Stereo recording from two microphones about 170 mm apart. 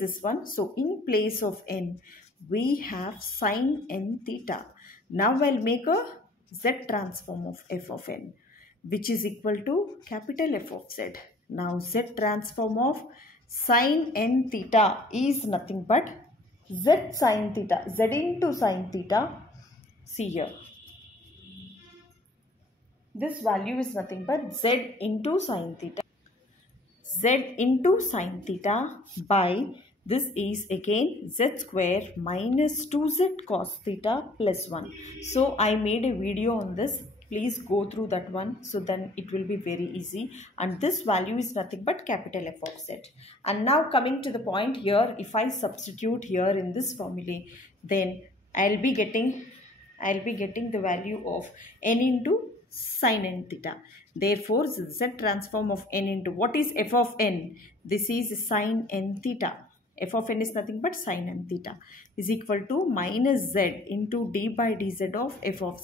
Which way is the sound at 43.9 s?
30° left (ahead or behind).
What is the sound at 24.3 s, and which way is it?
A woman's voice, 30° left (ahead or behind).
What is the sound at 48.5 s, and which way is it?
A woman's voice, 50° left (ahead or behind).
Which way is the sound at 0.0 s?
50° left (ahead or behind).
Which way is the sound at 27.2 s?
45° left (ahead or behind).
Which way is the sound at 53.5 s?
60° left (ahead or behind).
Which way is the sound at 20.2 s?
40° left (ahead or behind).